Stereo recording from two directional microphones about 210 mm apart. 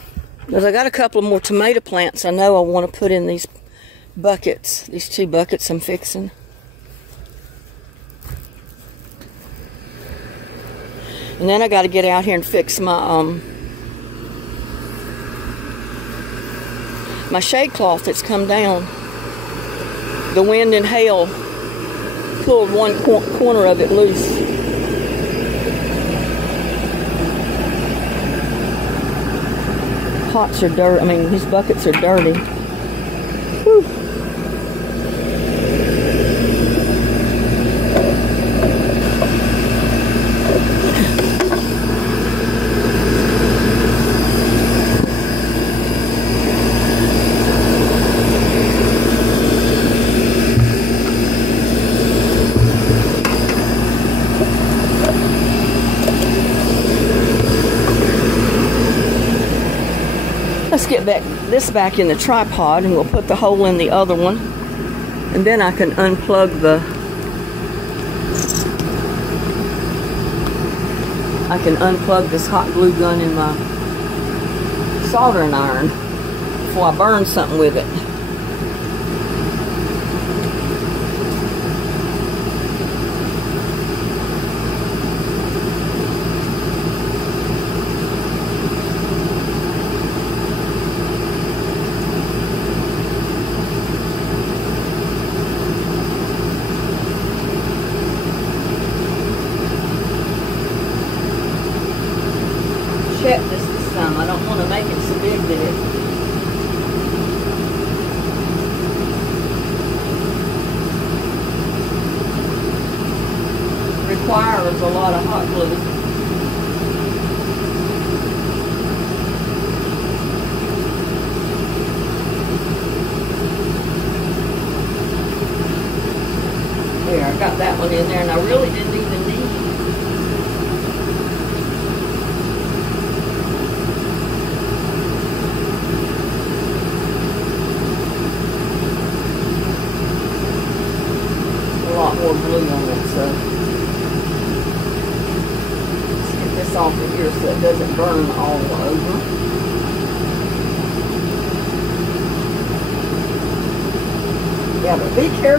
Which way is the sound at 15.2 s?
Centre (ahead or behind).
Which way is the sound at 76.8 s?
20° right (ahead or behind).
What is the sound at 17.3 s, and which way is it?
Speech, 25° left (ahead or behind).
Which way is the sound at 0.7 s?
40° left (ahead or behind).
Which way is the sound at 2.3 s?
15° left (ahead or behind).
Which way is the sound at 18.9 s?
Centre (ahead or behind).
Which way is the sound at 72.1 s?
15° right (ahead or behind).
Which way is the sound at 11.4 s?
20° left (ahead or behind).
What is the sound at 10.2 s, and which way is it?
Vehicle, 55° right (ahead or behind).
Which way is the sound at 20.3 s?
20° left (ahead or behind).